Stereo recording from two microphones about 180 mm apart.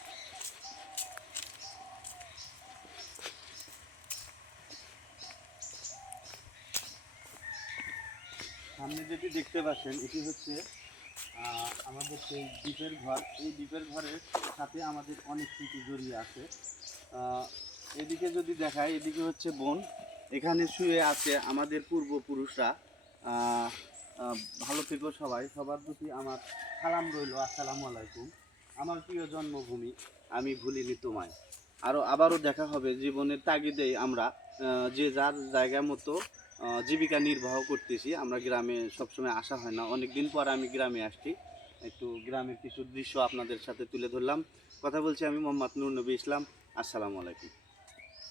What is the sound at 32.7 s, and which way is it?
Speech, 30° right (ahead or behind).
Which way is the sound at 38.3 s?
30° right (ahead or behind).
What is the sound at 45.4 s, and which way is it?
A man's voice, 5° right (ahead or behind).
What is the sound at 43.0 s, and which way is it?
A man's voice, centre (ahead or behind).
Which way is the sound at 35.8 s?
5° right (ahead or behind).